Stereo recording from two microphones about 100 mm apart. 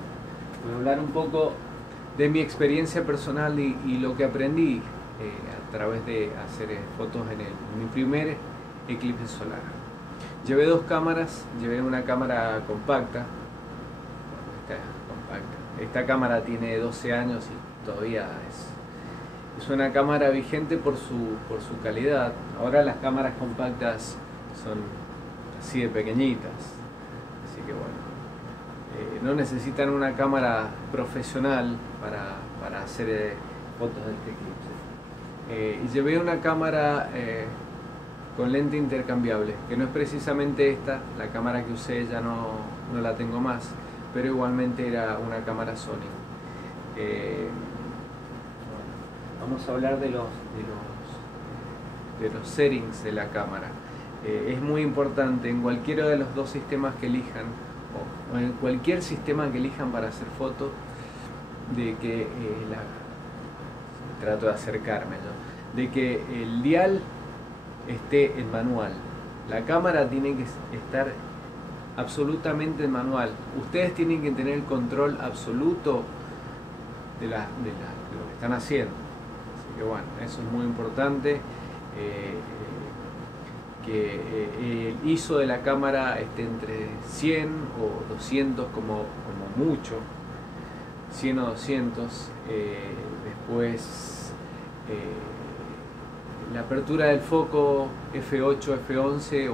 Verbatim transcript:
Voy a hablar un poco de mi experiencia personal y, y lo que aprendí eh, a través de hacer eh, fotos en, el, en mi primer eclipse solar. Llevé dos cámaras, llevé una cámara compacta, esta, compacta. esta cámara tiene doce años y todavía es, es una cámara vigente por su, por su calidad. Ahora las cámaras compactas son así de pequeñitas, así que bueno, eh, no necesitan una cámara profesional para, para hacer eh, fotos de este eclipse. Eh, y llevé una cámara eh, con lente intercambiable, que no es precisamente esta, la cámara que usé ya no, no la tengo más, pero igualmente era una cámara Sony. Eh, bueno, vamos a hablar de los, de los, de los settings de la cámara. Eh, es muy importante en cualquiera de los dos sistemas que elijan, o, o en cualquier sistema que elijan para hacer fotos, de que, eh, la, trato de acercarme, ¿no? de que el dial esté en manual. La cámara tiene que estar absolutamente en manual. Ustedes tienen que tener el control absoluto de, la, de, la, de lo que están haciendo. Así que bueno, eso es muy importante. Eh, que eh, el I S O de la cámara esté entre cien o doscientos como, como mucho, cien o doscientos. Eh, después eh, la apertura del foco F ocho, F once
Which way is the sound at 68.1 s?
5° left (ahead or behind).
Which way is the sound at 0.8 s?
15° right (ahead or behind).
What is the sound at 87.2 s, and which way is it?
Speech, centre (ahead or behind).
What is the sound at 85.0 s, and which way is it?
Speech, centre (ahead or behind).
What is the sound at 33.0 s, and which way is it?
Speech, 5° right (ahead or behind).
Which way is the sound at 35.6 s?
Centre (ahead or behind).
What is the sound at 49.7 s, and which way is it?
A man's voice, 25° right (ahead or behind).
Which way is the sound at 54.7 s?
Centre (ahead or behind).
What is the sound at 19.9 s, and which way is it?
Speech, 5° left (ahead or behind).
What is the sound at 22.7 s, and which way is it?
Speech, 5° right (ahead or behind).